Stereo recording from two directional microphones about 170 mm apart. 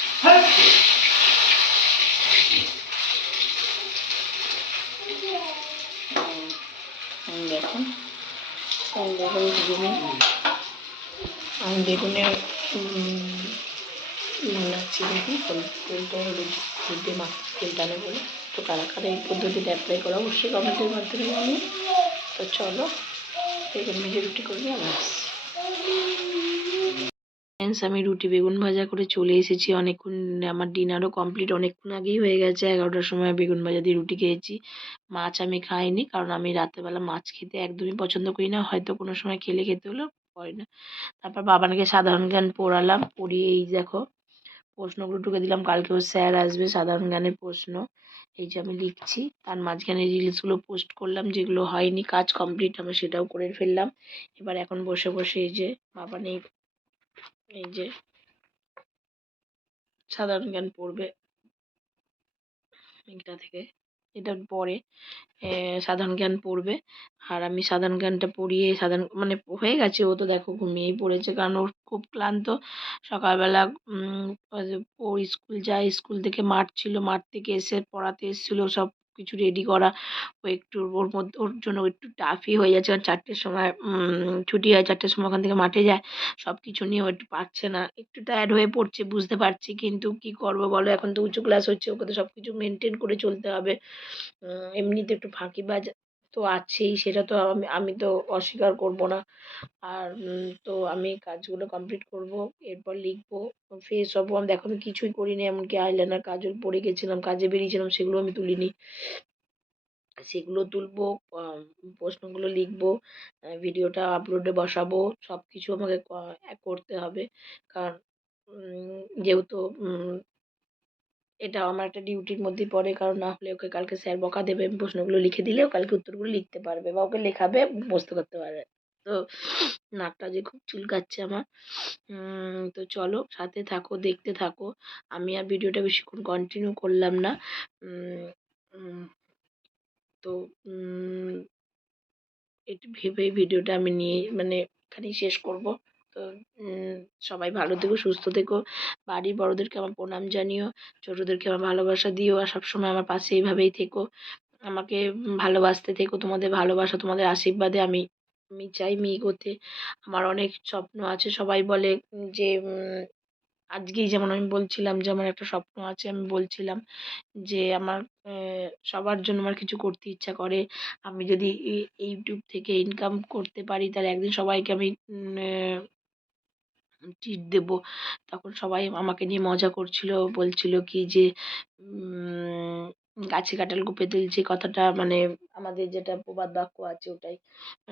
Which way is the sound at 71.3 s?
5° right (ahead or behind).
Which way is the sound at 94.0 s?
Centre (ahead or behind).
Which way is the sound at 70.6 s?
40° right (ahead or behind).